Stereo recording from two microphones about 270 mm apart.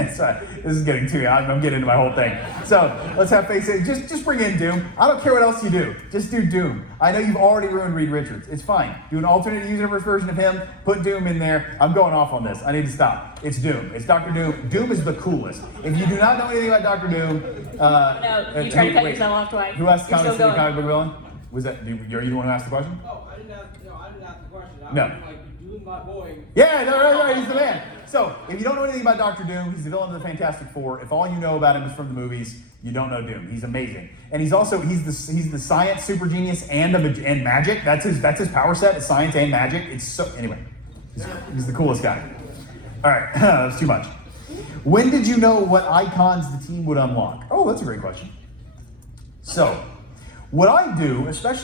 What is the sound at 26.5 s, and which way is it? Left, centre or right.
A man's voice, centre.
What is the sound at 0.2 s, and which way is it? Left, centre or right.
A man's voice, centre.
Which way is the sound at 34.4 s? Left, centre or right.
Centre.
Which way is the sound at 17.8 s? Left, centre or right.
Centre.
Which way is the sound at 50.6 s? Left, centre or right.
Centre.